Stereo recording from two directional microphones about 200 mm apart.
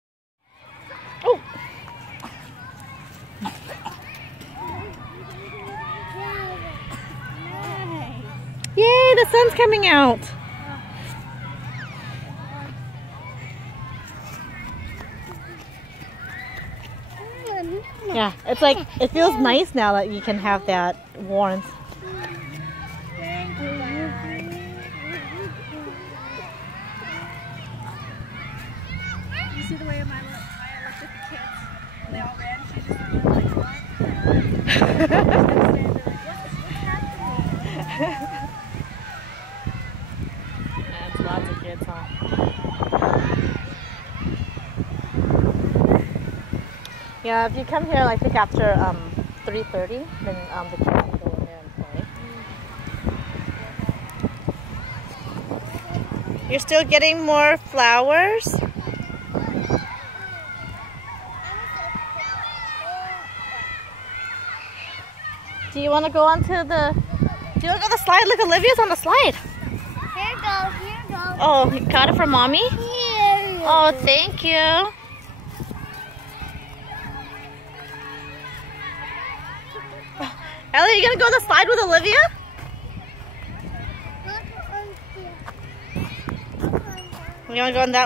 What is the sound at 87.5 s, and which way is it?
Speech, 5° right (ahead or behind).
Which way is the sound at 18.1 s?
5° left (ahead or behind).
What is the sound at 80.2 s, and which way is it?
A woman's voice, 5° right (ahead or behind).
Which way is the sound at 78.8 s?
50° right (ahead or behind).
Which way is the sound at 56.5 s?
10° right (ahead or behind).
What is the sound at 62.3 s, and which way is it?
Run, 40° left (ahead or behind).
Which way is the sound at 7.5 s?
35° right (ahead or behind).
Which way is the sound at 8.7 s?
15° right (ahead or behind).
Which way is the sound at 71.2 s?
10° right (ahead or behind).